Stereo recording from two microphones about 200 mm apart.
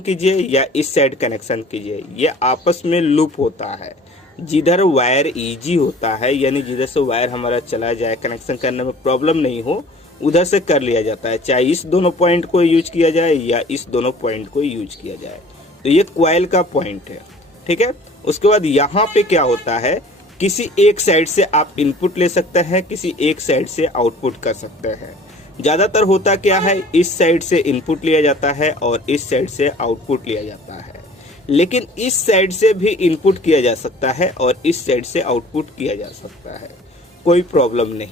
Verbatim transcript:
कीजिए या इस साइड कनेक्शन कीजिए, ये आपस में लूप होता है। जिधर वायर इजी होता है, यानी जिधर से वायर हमारा चला जाए, कनेक्शन करने में प्रॉब्लम नहीं हो, उधर से कर लिया जाता है, चाहे इस दोनों पॉइंट को यूज किया जाए या इस दोनों पॉइंट को यूज किया जाए। तो ये कॉइल का पॉइंट है, ठीक है। उसके बाद यहाँ पे क्या होता है, किसी एक साइड से आप इनपुट ले सकते हैं, किसी एक साइड से आउटपुट कर सकते हैं। ज्यादातर होता क्या है, इस साइड से इनपुट लिया जाता है और इस साइड से आउटपुट लिया जाता है, लेकिन इस साइड से भी इनपुट किया जा सकता है और इस साइड से आउटपुट किया जा सकता है, कोई प्रॉब्लम नहीं।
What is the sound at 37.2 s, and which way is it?
Speech, 35° left (ahead or behind).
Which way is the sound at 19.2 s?
35° left (ahead or behind).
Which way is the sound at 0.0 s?
30° left (ahead or behind).